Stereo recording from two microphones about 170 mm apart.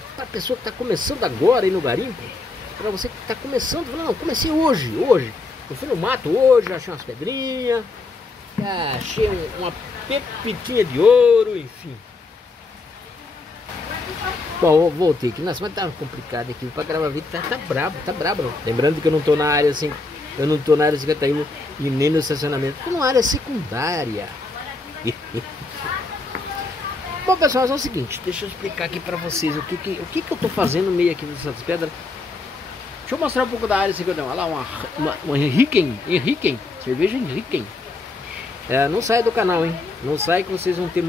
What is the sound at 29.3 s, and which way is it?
Speech, 15° right (ahead or behind).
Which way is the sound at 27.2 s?
20° right (ahead or behind).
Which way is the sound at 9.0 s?
40° right (ahead or behind).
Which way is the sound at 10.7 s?
10° right (ahead or behind).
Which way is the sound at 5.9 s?
10° right (ahead or behind).